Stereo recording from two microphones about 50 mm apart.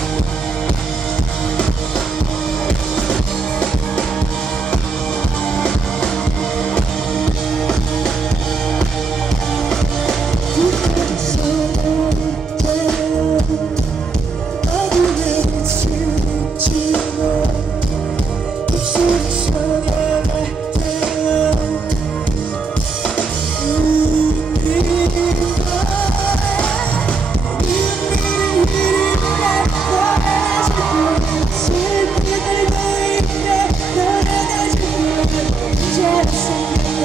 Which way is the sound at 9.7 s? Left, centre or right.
Centre.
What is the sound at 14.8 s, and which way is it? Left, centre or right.
Music, centre.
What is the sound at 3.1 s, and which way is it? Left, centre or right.
Music, left.